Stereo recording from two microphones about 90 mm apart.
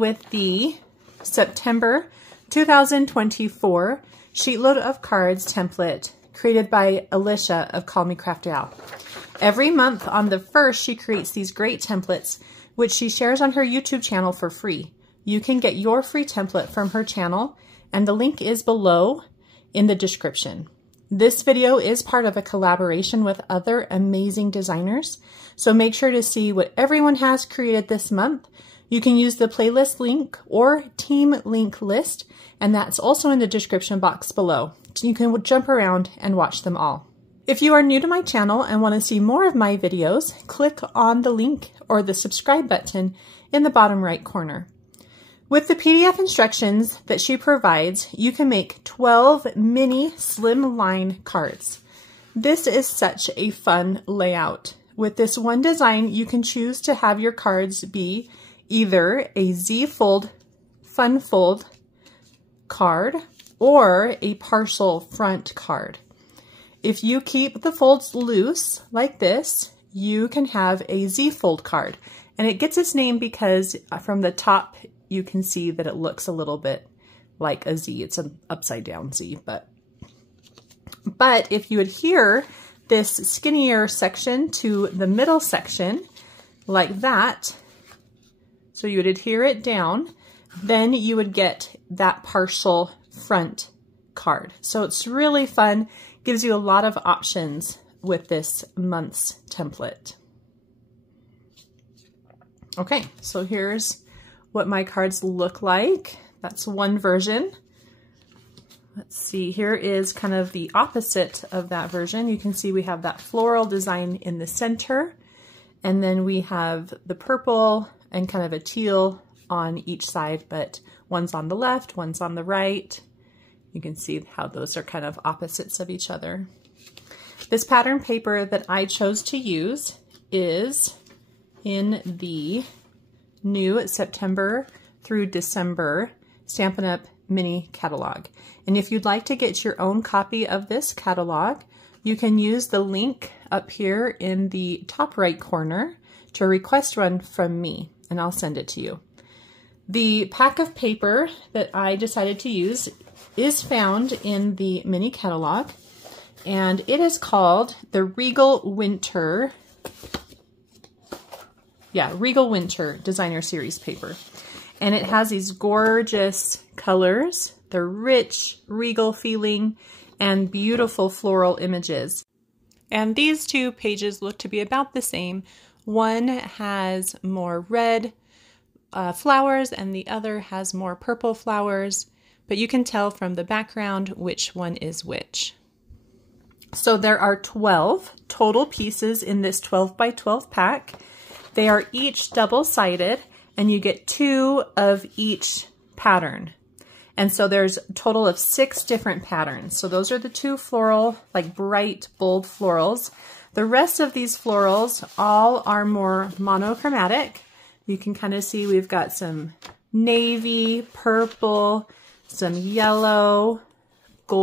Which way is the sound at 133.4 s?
40° left (ahead or behind).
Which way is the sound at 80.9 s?
40° left (ahead or behind).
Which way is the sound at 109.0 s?
25° left (ahead or behind).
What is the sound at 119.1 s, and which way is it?
A woman's voice, 30° left (ahead or behind).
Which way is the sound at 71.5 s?
40° left (ahead or behind).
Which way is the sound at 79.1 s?
45° left (ahead or behind).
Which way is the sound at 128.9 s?
70° left (ahead or behind).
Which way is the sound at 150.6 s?
65° left (ahead or behind).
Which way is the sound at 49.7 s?
40° left (ahead or behind).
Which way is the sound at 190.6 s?
25° left (ahead or behind).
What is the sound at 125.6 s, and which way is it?
Speech, 50° left (ahead or behind).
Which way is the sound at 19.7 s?
60° left (ahead or behind).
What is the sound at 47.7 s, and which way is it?
Speech, 40° left (ahead or behind).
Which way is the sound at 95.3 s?
45° left (ahead or behind).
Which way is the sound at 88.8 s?
25° left (ahead or behind).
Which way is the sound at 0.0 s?
25° left (ahead or behind).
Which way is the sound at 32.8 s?
60° left (ahead or behind).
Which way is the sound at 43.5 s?
40° left (ahead or behind).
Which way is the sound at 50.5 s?
35° left (ahead or behind).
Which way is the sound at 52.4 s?
40° left (ahead or behind).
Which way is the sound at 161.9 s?
55° left (ahead or behind).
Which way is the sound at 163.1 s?
40° left (ahead or behind).